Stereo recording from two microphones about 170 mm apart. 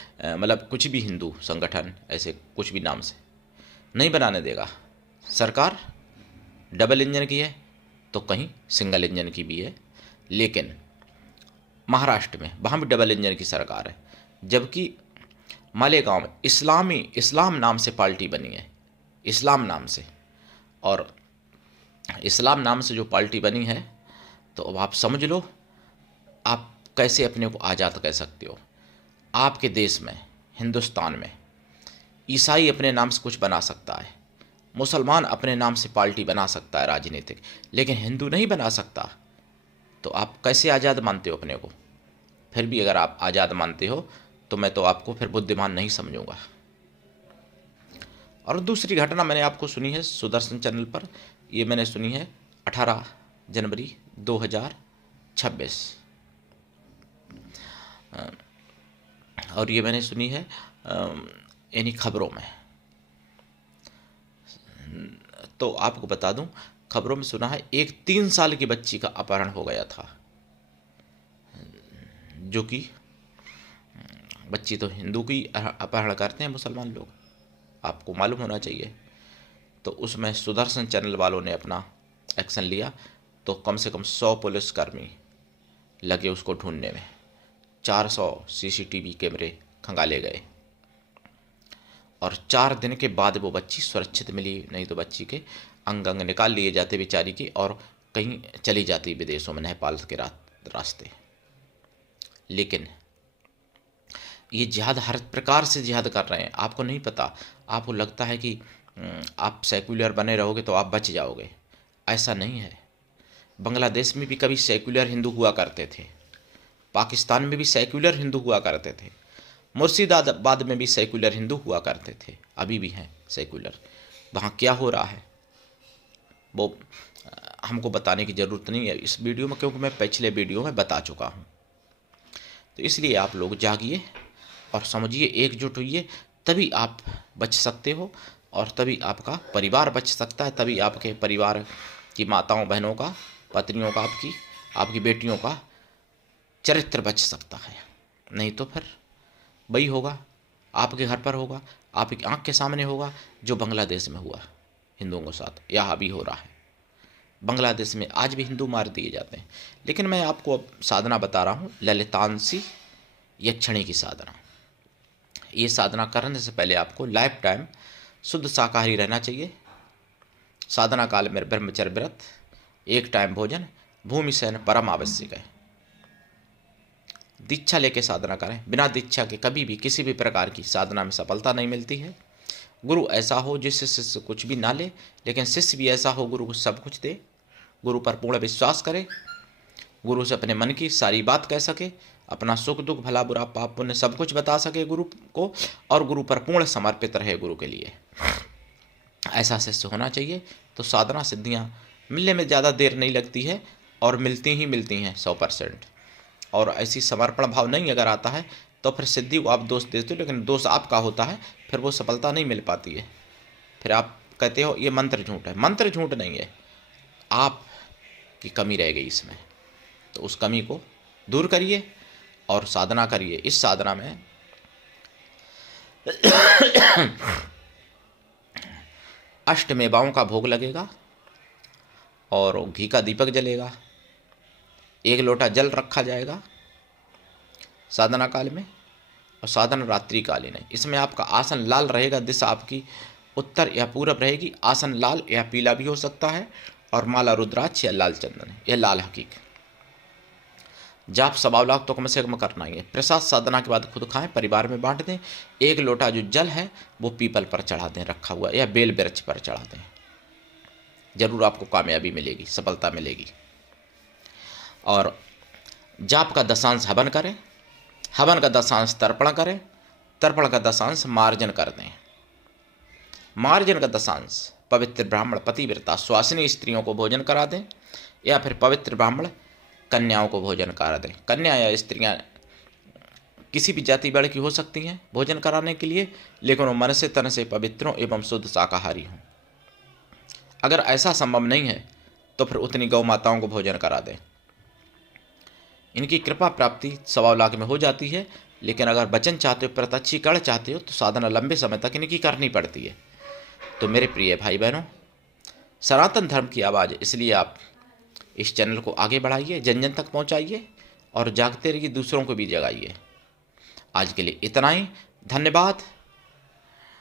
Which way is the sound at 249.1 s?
15° right (ahead or behind).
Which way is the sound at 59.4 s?
15° right (ahead or behind).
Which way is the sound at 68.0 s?
15° right (ahead or behind).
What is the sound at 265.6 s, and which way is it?
A man's voice, 20° right (ahead or behind).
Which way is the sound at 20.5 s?
15° right (ahead or behind).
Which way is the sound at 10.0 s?
15° right (ahead or behind).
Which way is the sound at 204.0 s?
15° right (ahead or behind).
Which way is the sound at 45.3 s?
15° right (ahead or behind).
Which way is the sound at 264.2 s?
20° right (ahead or behind).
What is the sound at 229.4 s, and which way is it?
Speech, 15° right (ahead or behind).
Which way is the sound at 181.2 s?
15° right (ahead or behind).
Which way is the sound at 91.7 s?
20° right (ahead or behind).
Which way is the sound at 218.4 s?
20° right (ahead or behind).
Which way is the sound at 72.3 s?
15° right (ahead or behind).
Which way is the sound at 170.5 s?
15° right (ahead or behind).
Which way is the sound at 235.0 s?
15° right (ahead or behind).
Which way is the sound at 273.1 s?
15° right (ahead or behind).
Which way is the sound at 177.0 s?
15° right (ahead or behind).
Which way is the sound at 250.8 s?
15° right (ahead or behind).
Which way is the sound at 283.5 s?
15° right (ahead or behind).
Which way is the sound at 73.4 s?
10° right (ahead or behind).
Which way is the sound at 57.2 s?
15° right (ahead or behind).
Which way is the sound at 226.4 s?
10° right (ahead or behind).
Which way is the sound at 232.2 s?
15° right (ahead or behind).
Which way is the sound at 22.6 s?
15° right (ahead or behind).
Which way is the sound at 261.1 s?
15° right (ahead or behind).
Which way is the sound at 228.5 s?
15° right (ahead or behind).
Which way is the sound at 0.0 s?
15° right (ahead or behind).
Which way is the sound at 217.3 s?
20° right (ahead or behind).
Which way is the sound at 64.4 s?
15° right (ahead or behind).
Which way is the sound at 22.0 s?
15° right (ahead or behind).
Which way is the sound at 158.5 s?
15° right (ahead or behind).